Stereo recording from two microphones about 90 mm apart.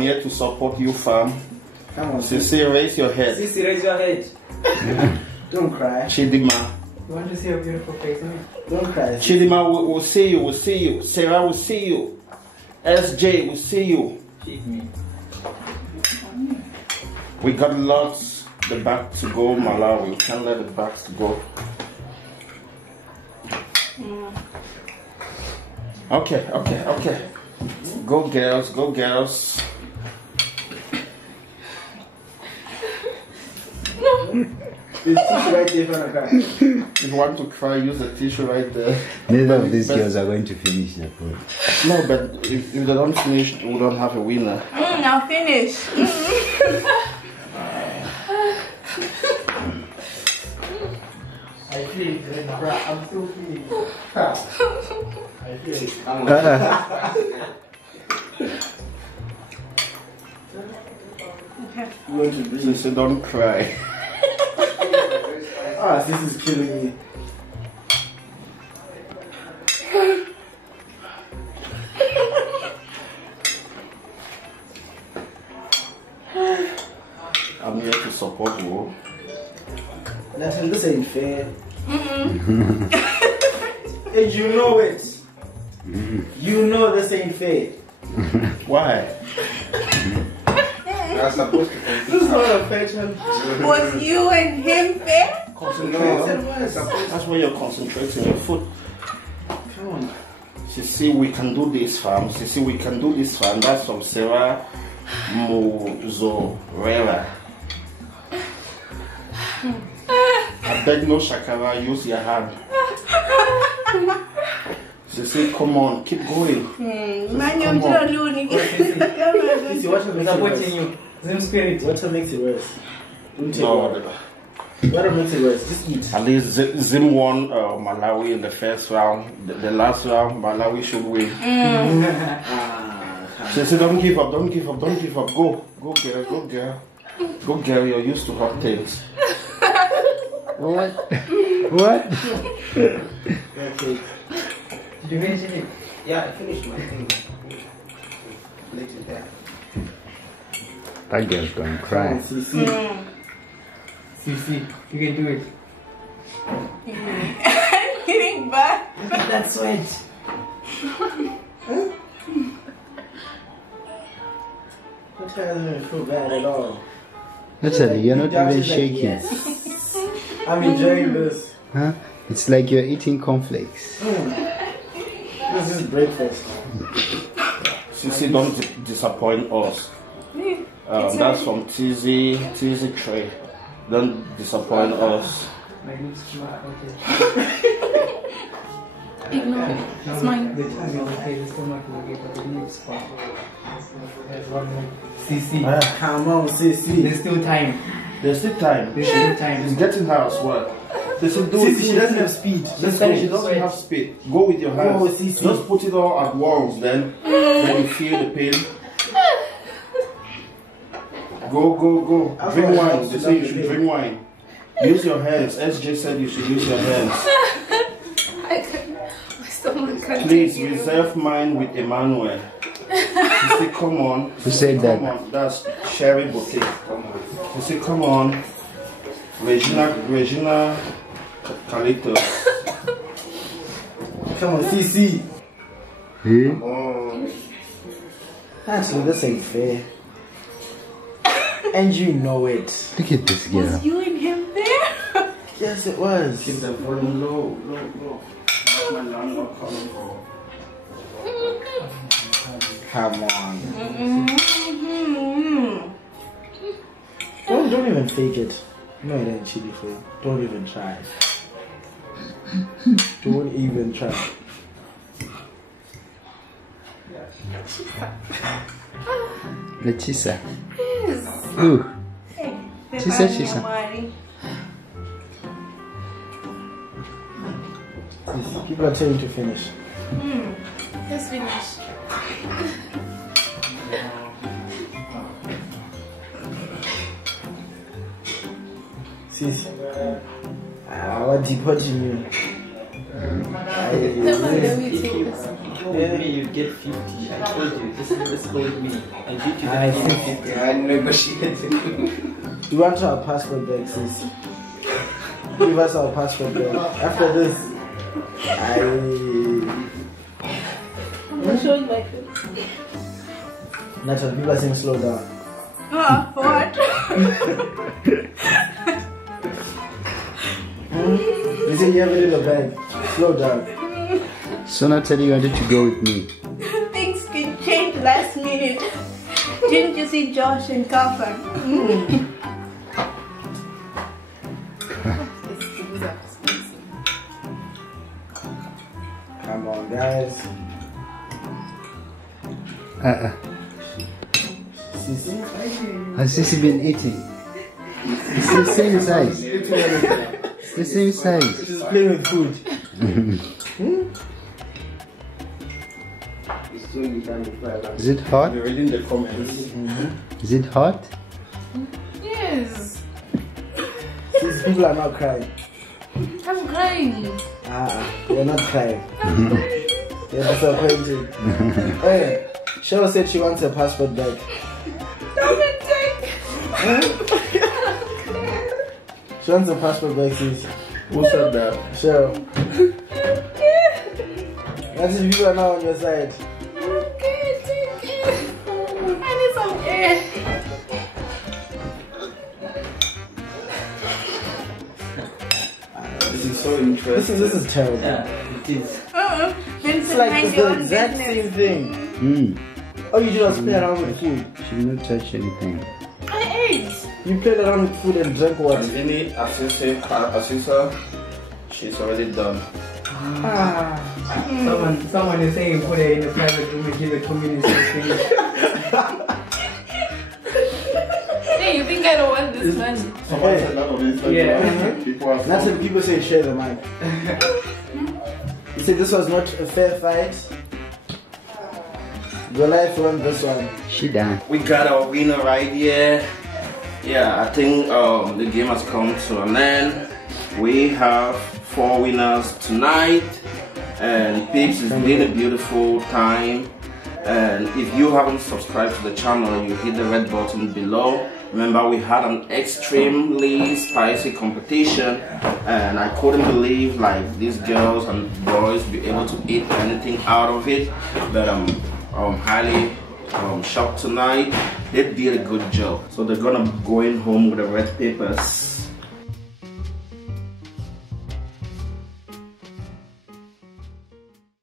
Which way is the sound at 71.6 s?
20° right (ahead or behind).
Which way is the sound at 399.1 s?
15° left (ahead or behind).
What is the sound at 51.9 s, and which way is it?
Speech, 25° left (ahead or behind).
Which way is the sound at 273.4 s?
15° left (ahead or behind).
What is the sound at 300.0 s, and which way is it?
A man's voice, 20° left (ahead or behind).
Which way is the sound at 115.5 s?
20° right (ahead or behind).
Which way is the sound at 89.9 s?
20° right (ahead or behind).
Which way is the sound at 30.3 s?
15° left (ahead or behind).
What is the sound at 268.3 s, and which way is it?
Dishes, 20° left (ahead or behind).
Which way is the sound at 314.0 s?
20° left (ahead or behind).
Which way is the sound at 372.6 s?
20° left (ahead or behind).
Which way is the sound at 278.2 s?
20° left (ahead or behind).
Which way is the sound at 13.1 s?
20° right (ahead or behind).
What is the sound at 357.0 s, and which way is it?
Speech, 30° left (ahead or behind).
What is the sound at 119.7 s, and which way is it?
Speech, 20° left (ahead or behind).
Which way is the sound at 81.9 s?
20° left (ahead or behind).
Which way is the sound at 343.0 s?
20° left (ahead or behind).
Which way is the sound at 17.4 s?
20° right (ahead or behind).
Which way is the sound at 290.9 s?
15° left (ahead or behind).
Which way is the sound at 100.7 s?
20° right (ahead or behind).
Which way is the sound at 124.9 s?
20° left (ahead or behind).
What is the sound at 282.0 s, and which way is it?
Music, 20° left (ahead or behind).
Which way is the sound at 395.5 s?
10° right (ahead or behind).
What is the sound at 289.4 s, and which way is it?
A man's voice, 25° left (ahead or behind).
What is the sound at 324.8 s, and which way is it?
Dishes, 15° left (ahead or behind).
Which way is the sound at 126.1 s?
20° right (ahead or behind).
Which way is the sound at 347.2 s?
Centre (ahead or behind).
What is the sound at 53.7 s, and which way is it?
Speech, 20° right (ahead or behind).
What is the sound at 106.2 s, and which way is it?
A man's voice, 35° right (ahead or behind).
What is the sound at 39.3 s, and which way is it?
Cutlery, 15° right (ahead or behind).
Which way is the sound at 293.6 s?
20° left (ahead or behind).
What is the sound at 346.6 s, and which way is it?
Speech, 20° right (ahead or behind).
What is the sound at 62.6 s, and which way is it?
Chuckle, 20° right (ahead or behind).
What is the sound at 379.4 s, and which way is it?
Speech, 20° left (ahead or behind).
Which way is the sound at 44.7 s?
15° left (ahead or behind).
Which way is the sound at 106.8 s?
20° right (ahead or behind).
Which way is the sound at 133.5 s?
20° right (ahead or behind).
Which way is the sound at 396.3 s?
20° left (ahead or behind).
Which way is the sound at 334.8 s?
20° left (ahead or behind).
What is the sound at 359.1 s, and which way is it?
A man's voice, 55° left (ahead or behind).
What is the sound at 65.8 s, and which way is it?
Speech, 20° left (ahead or behind).